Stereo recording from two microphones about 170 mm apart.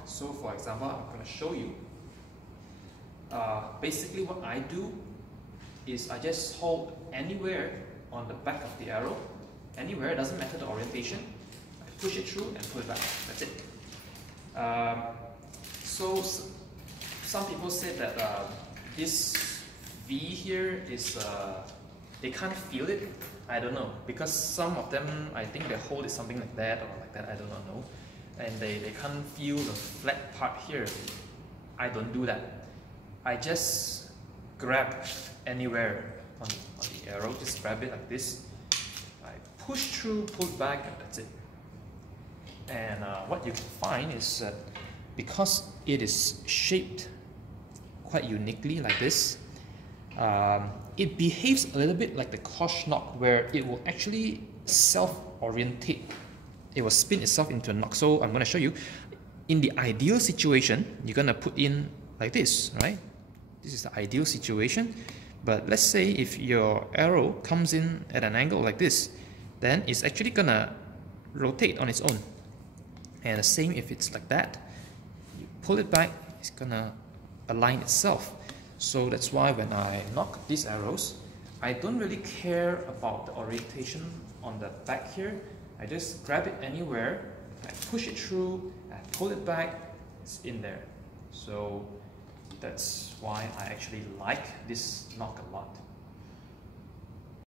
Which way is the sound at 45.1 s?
30° right (ahead or behind).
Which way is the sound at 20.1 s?
5° right (ahead or behind).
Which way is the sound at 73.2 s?
65° right (ahead or behind).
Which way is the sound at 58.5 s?
55° right (ahead or behind).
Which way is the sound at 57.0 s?
50° right (ahead or behind).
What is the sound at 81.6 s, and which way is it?
Speech, 10° right (ahead or behind).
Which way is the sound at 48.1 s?
50° right (ahead or behind).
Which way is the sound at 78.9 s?
60° right (ahead or behind).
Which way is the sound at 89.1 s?
5° right (ahead or behind).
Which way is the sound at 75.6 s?
70° right (ahead or behind).